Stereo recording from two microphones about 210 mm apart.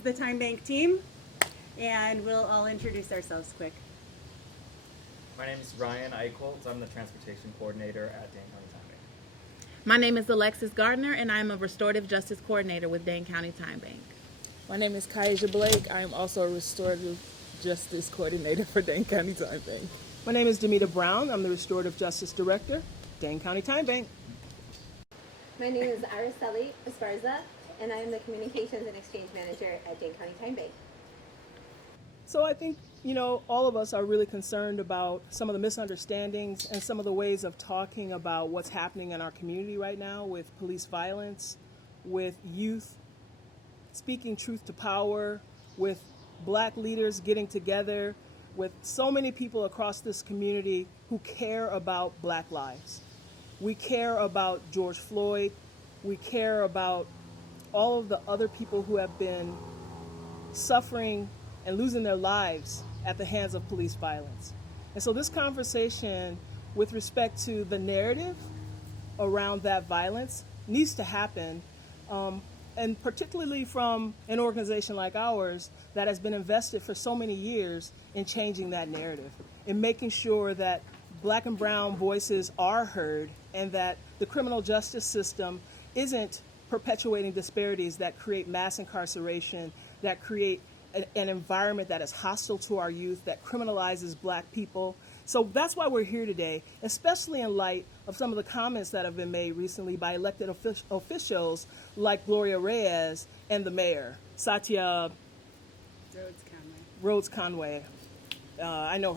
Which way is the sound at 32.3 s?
15° left (ahead or behind).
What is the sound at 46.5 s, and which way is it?
Speech, 15° left (ahead or behind).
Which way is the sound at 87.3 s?
15° left (ahead or behind).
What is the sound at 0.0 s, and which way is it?
Speech, 60° left (ahead or behind).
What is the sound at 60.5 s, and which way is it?
Speech, 15° left (ahead or behind).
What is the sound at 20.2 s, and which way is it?
Speech, 15° left (ahead or behind).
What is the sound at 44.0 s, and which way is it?
Speech, 15° left (ahead or behind).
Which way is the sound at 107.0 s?
15° left (ahead or behind).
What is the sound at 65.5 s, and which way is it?
Speech, 15° left (ahead or behind).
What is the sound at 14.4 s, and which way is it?
Speech, 20° right (ahead or behind).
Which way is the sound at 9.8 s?
65° right (ahead or behind).